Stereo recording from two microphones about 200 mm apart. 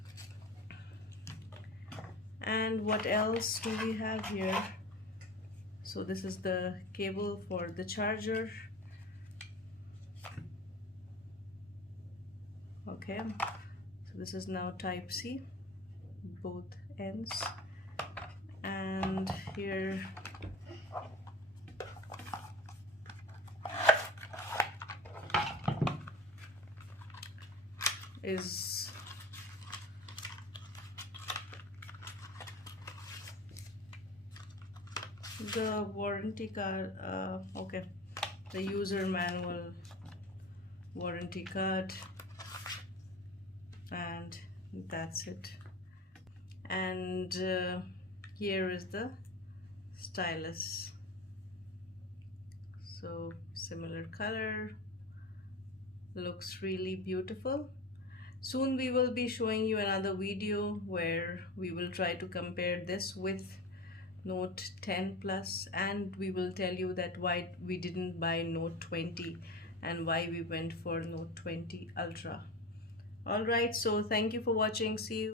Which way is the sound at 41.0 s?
50° left (ahead or behind).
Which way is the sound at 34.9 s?
20° left (ahead or behind).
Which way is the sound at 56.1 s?
50° left (ahead or behind).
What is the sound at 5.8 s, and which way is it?
Speech, 50° left (ahead or behind).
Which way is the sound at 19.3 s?
50° left (ahead or behind).